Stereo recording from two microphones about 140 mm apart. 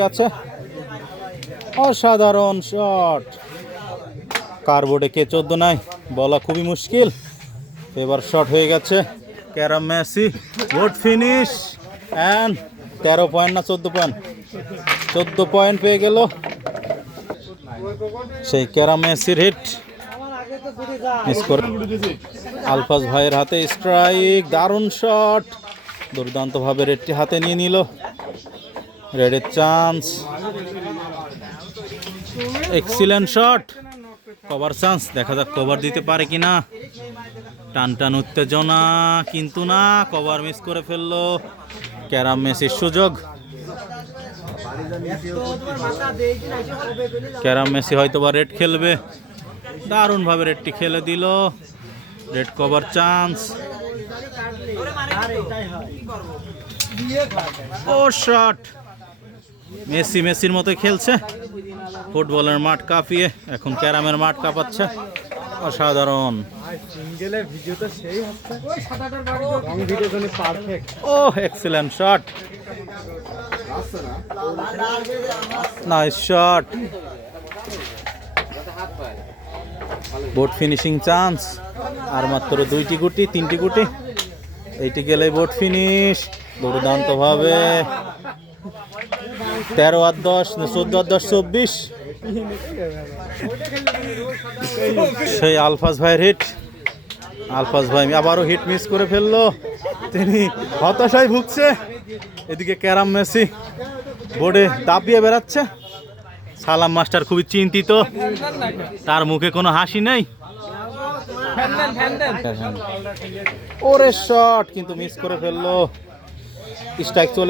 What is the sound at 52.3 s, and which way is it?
Speech, 75° right (ahead or behind).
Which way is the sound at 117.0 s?
35° left (ahead or behind).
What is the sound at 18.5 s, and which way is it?
Speech, 40° left (ahead or behind).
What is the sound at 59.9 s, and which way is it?
A man's voice, 70° right (ahead or behind).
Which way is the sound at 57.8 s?
70° right (ahead or behind).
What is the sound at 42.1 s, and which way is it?
Speech, 25° right (ahead or behind).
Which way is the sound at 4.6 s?
35° left (ahead or behind).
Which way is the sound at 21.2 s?
25° left (ahead or behind).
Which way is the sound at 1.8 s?
40° left (ahead or behind).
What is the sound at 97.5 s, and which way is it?
A man's voice, 15° left (ahead or behind).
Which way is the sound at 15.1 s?
40° left (ahead or behind).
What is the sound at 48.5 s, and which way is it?
A man's voice, 60° right (ahead or behind).